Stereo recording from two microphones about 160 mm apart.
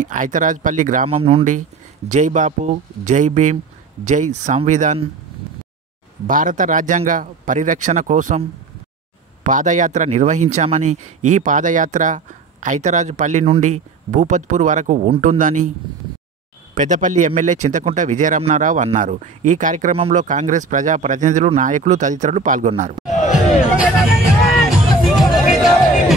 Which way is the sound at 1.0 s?
35° right (ahead or behind).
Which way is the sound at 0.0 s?
55° right (ahead or behind).